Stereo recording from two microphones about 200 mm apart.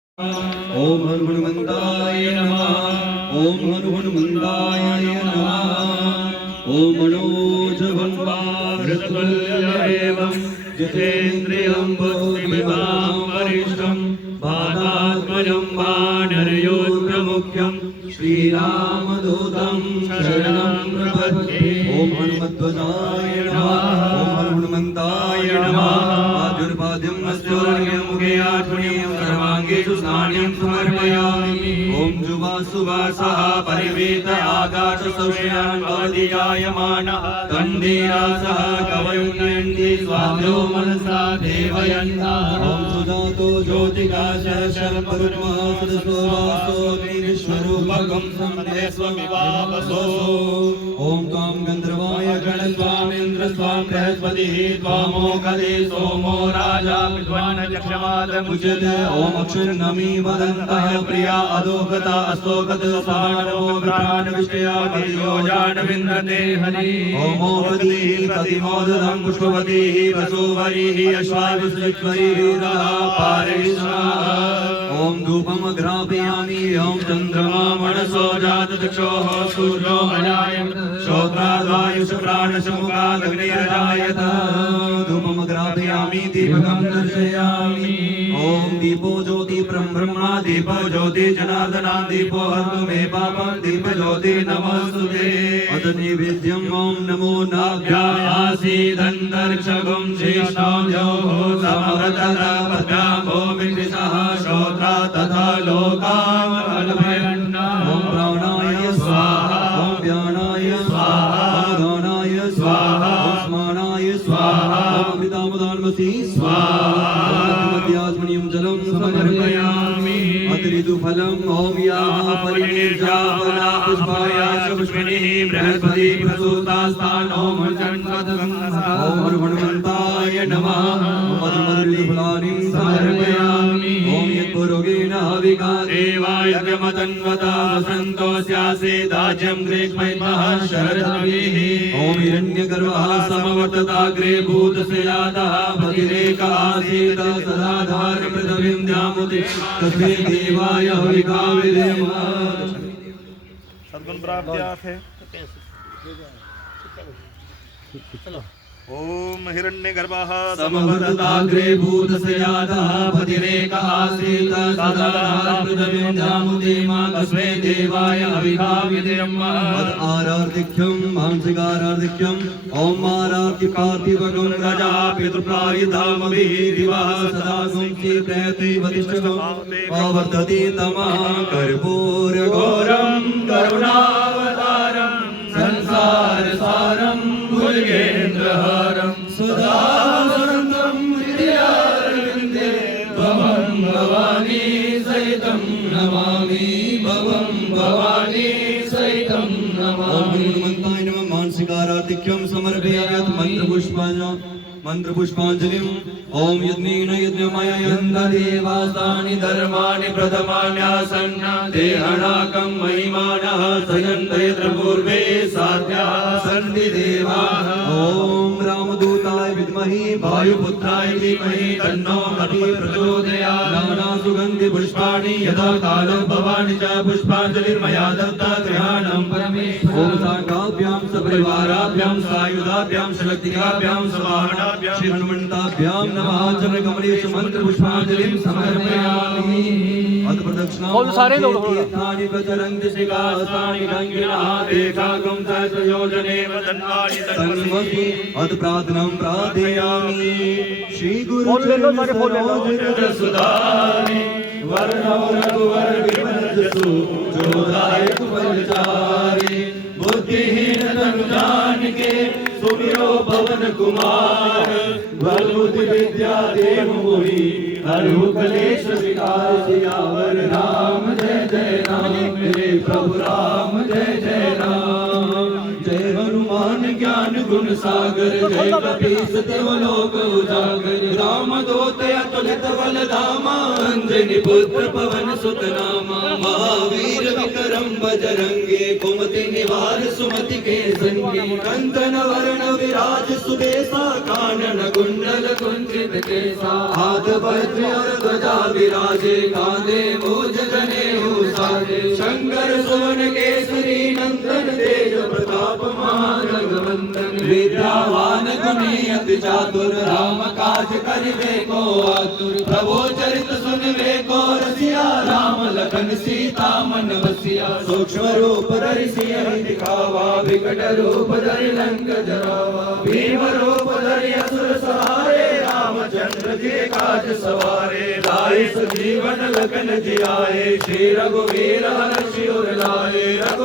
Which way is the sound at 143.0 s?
15° left (ahead or behind).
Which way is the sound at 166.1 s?
20° right (ahead or behind).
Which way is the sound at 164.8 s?
10° left (ahead or behind).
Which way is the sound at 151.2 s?
15° left (ahead or behind).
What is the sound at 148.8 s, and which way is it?
Mantra, 5° right (ahead or behind).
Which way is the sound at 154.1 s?
15° left (ahead or behind).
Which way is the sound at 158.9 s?
15° left (ahead or behind).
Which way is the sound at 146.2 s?
15° left (ahead or behind).